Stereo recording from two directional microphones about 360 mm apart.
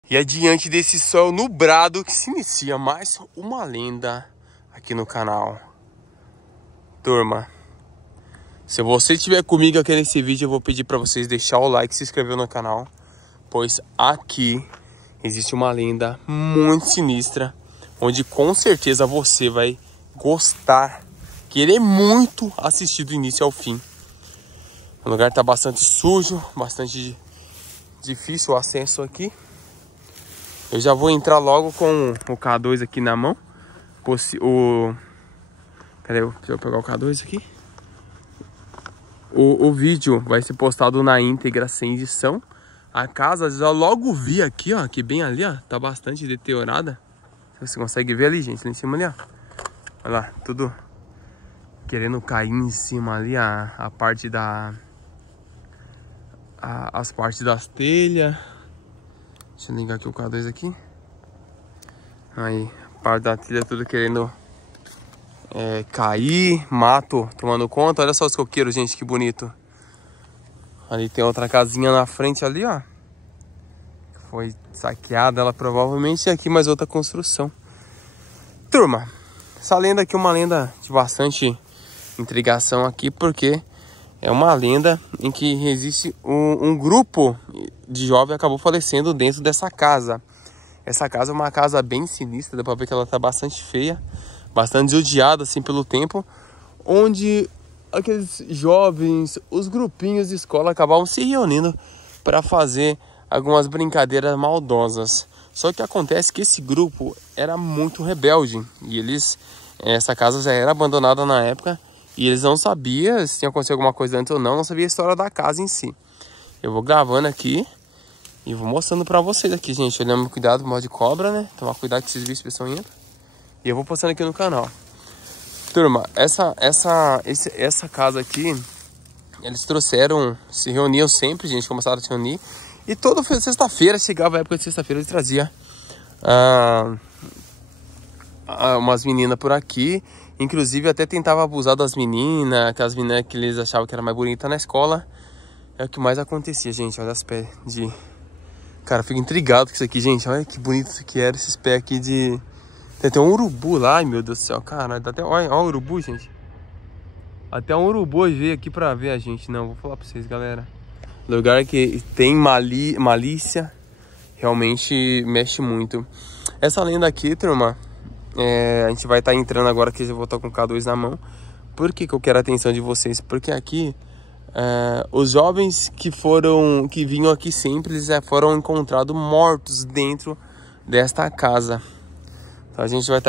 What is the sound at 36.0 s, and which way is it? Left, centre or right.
Speech, centre.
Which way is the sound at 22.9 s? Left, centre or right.
Centre.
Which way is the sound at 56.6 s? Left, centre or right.
Centre.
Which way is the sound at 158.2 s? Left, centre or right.
Centre.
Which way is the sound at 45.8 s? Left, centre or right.
Centre.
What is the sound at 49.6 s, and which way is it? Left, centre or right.
Camera, centre.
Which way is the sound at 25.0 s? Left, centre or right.
Centre.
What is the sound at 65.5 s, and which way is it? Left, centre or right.
Speech, centre.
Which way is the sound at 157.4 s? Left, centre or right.
Centre.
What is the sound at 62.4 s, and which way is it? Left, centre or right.
Speech, centre.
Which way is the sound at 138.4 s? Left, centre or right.
Centre.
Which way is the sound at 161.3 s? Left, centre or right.
Centre.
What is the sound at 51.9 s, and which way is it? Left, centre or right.
Speech, centre.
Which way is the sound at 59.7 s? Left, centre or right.
Centre.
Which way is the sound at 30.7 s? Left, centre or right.
Centre.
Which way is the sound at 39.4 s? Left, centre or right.
Centre.